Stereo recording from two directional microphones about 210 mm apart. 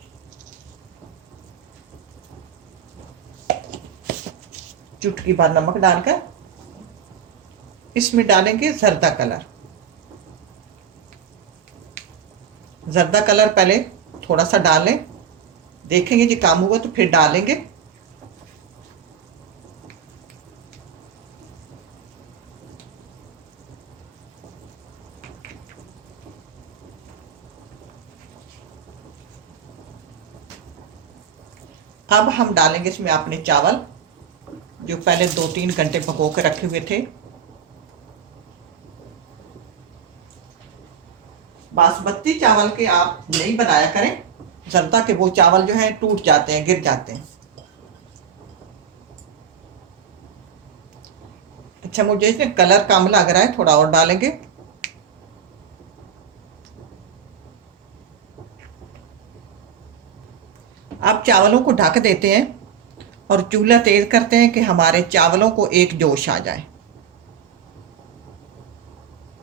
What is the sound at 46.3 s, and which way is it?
Speech, 50° right (ahead or behind).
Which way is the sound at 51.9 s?
50° right (ahead or behind).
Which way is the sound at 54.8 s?
40° right (ahead or behind).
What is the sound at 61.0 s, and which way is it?
Speech, 45° right (ahead or behind).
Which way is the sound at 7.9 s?
45° right (ahead or behind).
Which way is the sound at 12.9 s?
45° right (ahead or behind).